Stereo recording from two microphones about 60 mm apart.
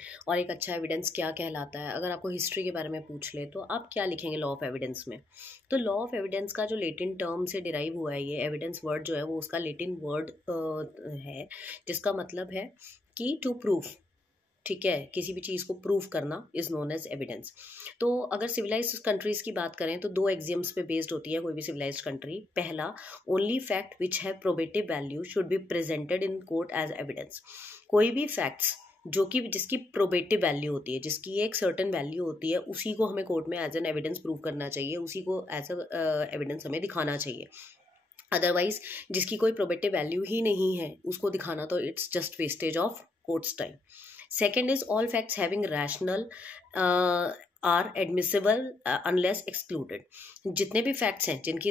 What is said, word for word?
और एक अच्छा एविडेंस क्या कहलाता है। अगर आपको हिस्ट्री के बारे में पूछ ले तो आप क्या लिखेंगे लॉ ऑफ एविडेंस में? तो लॉ ऑफ एविडेंस का जो लेटिन टर्म से डिराइव हुआ है, ये एविडेंस वर्ड जो है वो उसका लेटिन वर्ड है, जिसका मतलब है कि टू प्रूफ, ठीक है, किसी भी चीज़ को प्रूव करना इज़ नोन एज एविडेंस। तो अगर सिविलाइज्ड कंट्रीज़ की बात करें तो दो एक्सियम्स पे बेस्ड होती है कोई भी सिविलाइज्ड कंट्री। पहला, only fact which have probative value should be presented in court as evidence. कोई भी फैक्ट्स जो कि जिसकी प्रोबेटिव वैल्यू होती है, जिसकी एक सर्टेन वैल्यू होती है, उसी को हमें कोर्ट में एज एन एविडेंस प्रूव करना चाहिए, उसी को एज अ एविडेंस हमें दिखाना चाहिए। अदरवाइज जिसकी कोई प्रोबेटिव वैल्यू ही नहीं है उसको दिखाना तो it's just wastage of courts time. Second is all facts having rational uh, are admissible uh, unless excluded। जितने भी फैक्ट्स हैं जिनकी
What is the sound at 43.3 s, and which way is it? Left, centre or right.
Speech, right.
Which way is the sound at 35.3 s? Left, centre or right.
Right.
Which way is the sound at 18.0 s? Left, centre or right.
Right.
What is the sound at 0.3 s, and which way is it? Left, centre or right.
Speech, right.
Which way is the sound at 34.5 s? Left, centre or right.
Right.